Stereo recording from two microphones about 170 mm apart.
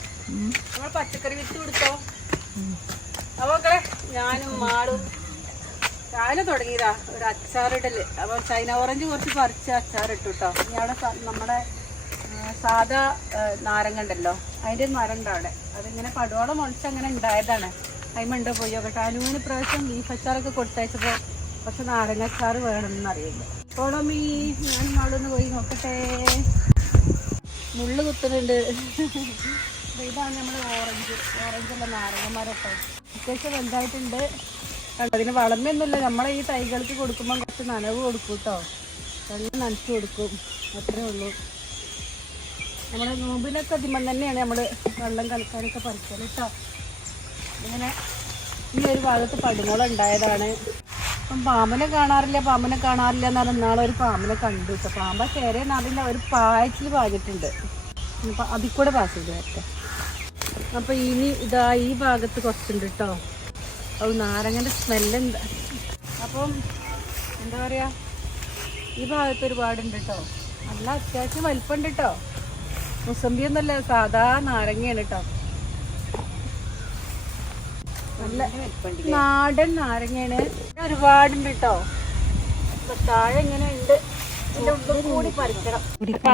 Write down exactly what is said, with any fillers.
നമ്മൾ പച്ചക്കറി വിത്ത് കൊടുത്തോ. അവക്കളെ ഞാനും മാടും രാവിലെ തുടങ്ങിയതാ ഒരു അച്ചാറിടല്. അപ്പോൾ ചൈന ഓറഞ്ച് കുറച്ച് പറിച്ച് അച്ചാറിട്ടു കേട്ടോ. ഇനി അവിടെ നമ്മുടെ സാധാ നാരങ്ങ ഉണ്ടല്ലോ, അതിൻ്റെ മരണ്ട് അവിടെ, അതിങ്ങനെ പടുവോളം മുളച്ച് അങ്ങനെ ഉണ്ടായതാണ്. അതിമുണ്ട് പോയി നോക്കട്ടെ. അനുവിന് പ്രാവശ്യം ബീഫ് അച്ചാറൊക്കെ കൊടുത്തയച്ചപ്പോൾ പക്ഷെ നാരങ്ങ അച്ചാറ് വേണമെന്ന് അറിയില്ല. ഓളമീ ഞാൻ അവിടെ ഒന്ന് പോയി നോക്കട്ടെ. മുള്ളു കുത്തുന്നുണ്ട്. ഇതാണ് നമ്മുടെ ഓറഞ്ച് ഓറഞ്ചുള്ള നാരങ്ങന്മാരൊക്കെ അത്യാവശ്യം വലുതായിട്ടുണ്ട്. അതിന് വളമൊന്നുമില്ല, നമ്മളെ ഈ തൈകൾക്ക് കൊടുക്കുമ്പോൾ കുറച്ച് നനവ് കൊടുക്കും കേട്ടോ, വെള്ളം നനച്ച് കൊടുക്കും, അത്രേ ഉള്ളൂ. നമ്മുടെ നോമ്പിനൊക്കെ അതിമം തന്നെയാണ് നമ്മൾ വെള്ളം കലക്കാനൊക്കെ പറിക്കൽ കേട്ടോ. ഇങ്ങനെ ഈ ഒരു ഭാഗത്ത് പടുമുള ഉണ്ടായതാണ്. അപ്പം പാമ്പിനെ കാണാറില്ല പാമ്പിനെ കാണാറില്ല എന്ന് പറഞ്ഞാൽ നാളെ ഒരു പാമ്പിനെ കണ്ടു കേട്ടോ. പാമ്പ ചേരയെന്ന് അറിയില്ല, ഒരു പായച്ചിൽ പാകിയിട്ടുണ്ട്. അപ്പം അതിൽ കൂടെ പാസ് ചെയ്ത് വരട്ടെ. അപ്പം ഇനി ഇതാ ഈ ഭാഗത്ത് കുറച്ചുണ്ട് കേട്ടോ. അത് നാരങ്ങൻ്റെ സ്മെല്ലുണ്ട്. അപ്പം എന്താ പറയുക, ഈ ഭാഗത്ത് ഒരുപാടുണ്ട് കേട്ടോ. നല്ല അത്യാവശ്യം വലിപ്പമുണ്ട് കേട്ടോ. മുസമ്പി ഒന്നുമല്ല, സാധാ നാരങ്ങയാണ് കേട്ടോ. നല്ല നാടൻ നാരങ്ങയാണ്. ഒരുപാടുണ്ട് കേട്ടോ. താഴെ ഇങ്ങനെ ഉണ്ട്. ഇതിൻ്റെ ഉള്ളിൽ കൂടി പറിക്കണം.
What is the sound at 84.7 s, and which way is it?
Speech, 5° left (ahead or behind).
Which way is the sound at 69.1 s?
5° left (ahead or behind).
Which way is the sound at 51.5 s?
10° right (ahead or behind).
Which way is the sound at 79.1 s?
5° left (ahead or behind).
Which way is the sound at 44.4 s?
10° left (ahead or behind).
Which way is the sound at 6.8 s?
5° left (ahead or behind).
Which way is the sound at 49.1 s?
35° left (ahead or behind).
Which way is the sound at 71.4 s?
10° left (ahead or behind).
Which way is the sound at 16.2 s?
10° left (ahead or behind).